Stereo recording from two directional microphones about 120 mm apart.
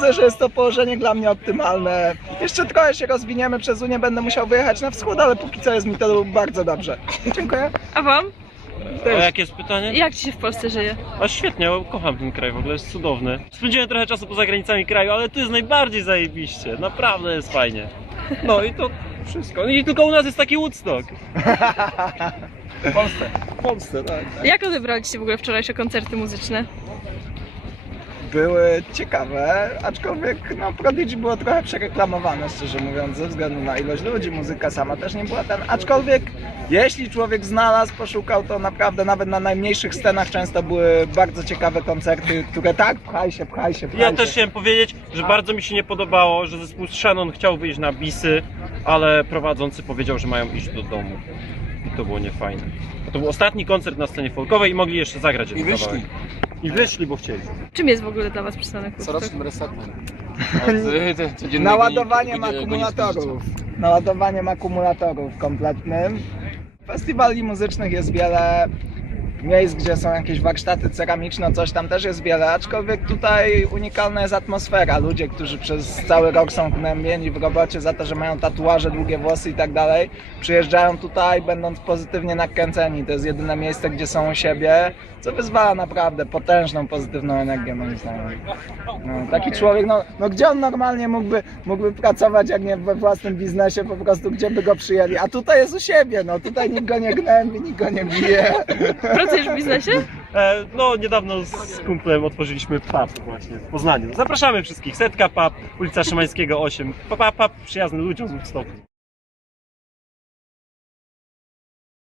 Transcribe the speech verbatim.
Myślę, że jest to położenie dla mnie optymalne. Jeszcze trochę się rozwiniemy przez Unię, będę musiał wyjechać na wschód, ale póki co jest mi to bardzo dobrze. Dziękuję. A wam? A jakie jest pytanie? Jak ci się w Polsce żyje? A świetnie, kocham ten kraj, w ogóle jest cudowny. Spędziłem trochę czasu poza granicami kraju, ale tu jest najbardziej zajebiście. Naprawdę jest fajnie. No i to wszystko. I tylko u nas jest taki Woodstock. W Polsce. W Polsce, tak, tak. Jak odebraliście w ogóle wczorajsze koncerty muzyczne? Były ciekawe, aczkolwiek no, Prodigy było trochę przereklamowane, szczerze mówiąc, ze względu na ilość ludzi, muzyka sama też nie była ten, aczkolwiek jeśli człowiek znalazł, poszukał, to naprawdę nawet na najmniejszych scenach często były bardzo ciekawe koncerty, które tak, pchaj się, pchaj się, pchaj Ja się. też chciałem powiedzieć, że A? bardzo mi się nie podobało, że zespół Shannon chciał wyjść na bisy, ale prowadzący powiedział, że mają iść do domu. I to było niefajne. To był ostatni koncert na scenie folkowej i mogli jeszcze zagrać. I wyszli. Kawałek. I wyszli, bo chcieli. Czym jest w ogóle dla was przystanek Woodstock? Corocznym resetem. Naładowaniem akumulatorów. Naładowaniem akumulatorów kompletnym. Festiwali muzycznych jest wiele. Miejsc, gdzie są jakieś warsztaty ceramiczne, coś tam też jest wiele, aczkolwiek tutaj unikalna jest atmosfera. Ludzie, którzy przez cały rok są gnębieni w robocie za to, że mają tatuaże, długie włosy i tak dalej, przyjeżdżają tutaj, będąc pozytywnie nakręceni. To jest jedyne miejsce, gdzie są u siebie, co wyzwala naprawdę potężną, pozytywną energię, moim zdaniem. No, taki człowiek, no, no gdzie on normalnie mógłby, mógłby pracować, jak nie we własnym biznesie, po prostu gdzie by go przyjęli, a tutaj jest u siebie, no tutaj nikt go nie gnębi, nikt go nie bije. Pracujesz w biznesie? E, no niedawno z kumplem otworzyliśmy pub właśnie w Poznaniu. Zapraszamy wszystkich, Setka Pub, ulica Szymańskiego osiem, pub, pub przyjazny ludziom z Woodstocku.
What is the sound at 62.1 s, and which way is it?
A man's voice, centre (ahead or behind).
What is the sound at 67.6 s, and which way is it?
A man's voice, 10° left (ahead or behind).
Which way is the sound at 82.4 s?
10° left (ahead or behind).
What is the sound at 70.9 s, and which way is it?
A man's voice, 20° left (ahead or behind).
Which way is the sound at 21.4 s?
25° right (ahead or behind).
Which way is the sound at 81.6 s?
25° left (ahead or behind).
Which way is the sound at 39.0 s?
Centre (ahead or behind).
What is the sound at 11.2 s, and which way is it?
Speech, 10° left (ahead or behind).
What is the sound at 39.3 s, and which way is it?
Speech, 20° left (ahead or behind).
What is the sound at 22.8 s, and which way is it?
Speech, 10° right (ahead or behind).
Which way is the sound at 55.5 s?
25° left (ahead or behind).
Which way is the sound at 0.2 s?
15° left (ahead or behind).